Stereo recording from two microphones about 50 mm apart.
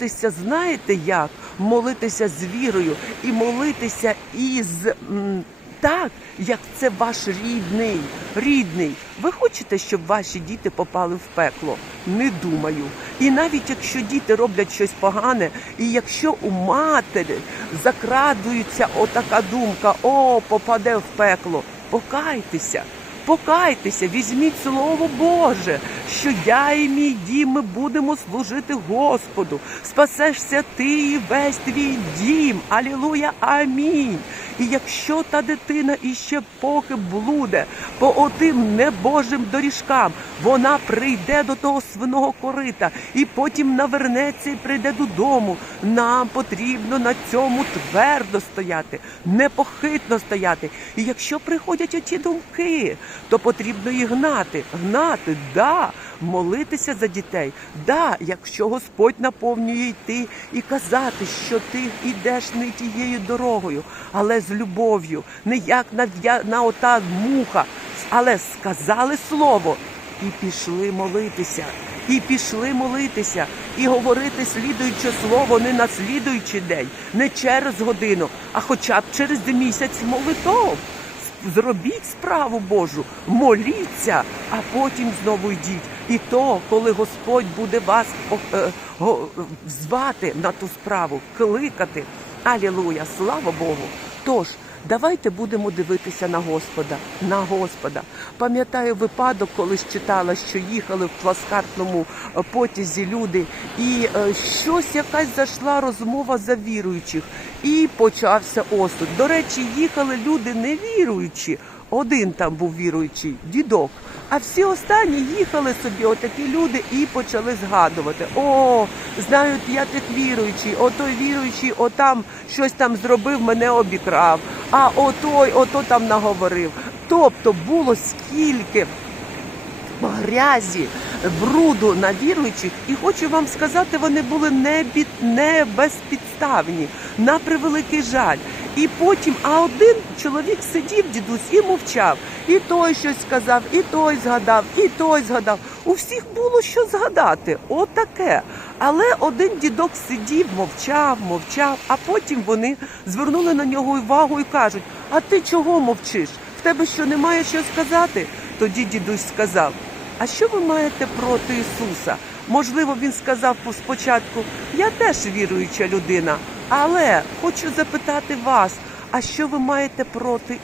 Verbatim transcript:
молитися, знаєте як? Молитися з вірою і молитися із... так, як це ваш рідний, рідний. Ви хочете, щоб ваші діти попали в пекло? Не думаю. І навіть якщо діти роблять щось погане, і якщо у матері закрадується отака думка, о, попаде в пекло, покайтеся. Покайтеся, візьміть Слово Боже, що я і мій дім ми будемо служити Господу. Спасешся ти і весь твій дім. Алілуя, амінь. І якщо та дитина іще поки блуде по отим небожим доріжкам, вона прийде до того свиного корита і потім навернеться і прийде додому. Нам потрібно на цьому твердо стояти, непохитно стояти. І якщо приходять оті думки, то потрібно їх гнати. Гнати, да, молитися за дітей. Да, якщо Господь наповнює йти і казати, що ти йдеш не тією дорогою, але з любов'ю, не як на, на ота муха, але сказали слово і пішли молитися. І пішли молитися, і говорити слідуюче слово не на слідуючий день, не через годину, а хоча б через місяць молитов. Зробіть справу Божу, моліться, а потім знову йдіть. І то, коли Господь буде вас звати на ту справу, кликати. Алілуя, слава Богу. Тож, давайте будемо дивитися на Господа, на Господа. Пам'ятаю випадок, колись читала, що їхали в плацкартному потязі люди, і е, щось якась зайшла розмова за віруючих, і почався осуд. До речі, їхали люди не віруючі, один там був віруючий, дідок. А всі останні їхали собі, отакі люди, і почали згадувати. О, знають, я так віруючий, отой віруючий, отам щось там зробив, мене обікрав, а отой, ото там наговорив. Тобто було скільки грязі, бруду на віруючих, і хочу вам сказати, вони були не, бід, не безпідставні, на превеликий жаль. І потім, а один чоловік сидів, дідусь, і мовчав. І той щось сказав, і той згадав, і той згадав. У всіх було що згадати, отаке. Але один дідок сидів, мовчав, мовчав, а потім вони звернули на нього увагу і кажуть, а ти чого мовчиш? В тебе що, немає що сказати? Тоді дідусь сказав, а що ви маєте проти Ісуса? Можливо, він сказав спочатку, я теж віруюча людина, але хочу запитати вас, а що ви маєте проти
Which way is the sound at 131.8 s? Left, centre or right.
Left.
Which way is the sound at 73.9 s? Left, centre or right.
Left.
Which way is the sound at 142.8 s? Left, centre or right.
Left.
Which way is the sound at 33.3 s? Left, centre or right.
Centre.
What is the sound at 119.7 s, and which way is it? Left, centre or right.
Speech, centre.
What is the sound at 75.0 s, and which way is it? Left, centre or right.
Speech, centre.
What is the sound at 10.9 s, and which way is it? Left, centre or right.
Speech, right.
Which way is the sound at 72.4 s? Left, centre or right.
Centre.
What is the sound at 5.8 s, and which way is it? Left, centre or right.
Speech, centre.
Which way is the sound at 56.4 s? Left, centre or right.
Centre.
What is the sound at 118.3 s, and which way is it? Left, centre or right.
Speech, left.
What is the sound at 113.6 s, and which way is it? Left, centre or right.
Speech, centre.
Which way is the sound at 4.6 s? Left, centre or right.
Left.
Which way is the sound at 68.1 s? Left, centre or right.
Centre.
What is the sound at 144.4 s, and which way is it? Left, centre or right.
Speech, left.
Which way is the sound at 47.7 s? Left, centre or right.
Centre.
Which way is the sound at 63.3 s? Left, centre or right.
Centre.